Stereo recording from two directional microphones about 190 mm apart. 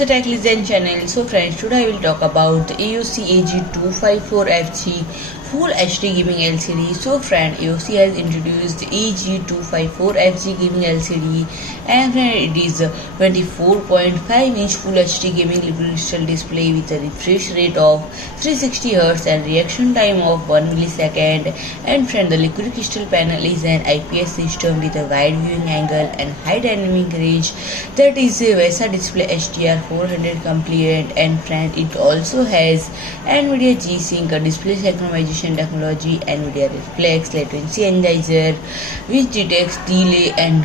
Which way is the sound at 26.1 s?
45° right (ahead or behind).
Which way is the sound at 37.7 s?
55° right (ahead or behind).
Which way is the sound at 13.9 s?
50° right (ahead or behind).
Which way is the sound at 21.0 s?
45° right (ahead or behind).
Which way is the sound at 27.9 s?
50° right (ahead or behind).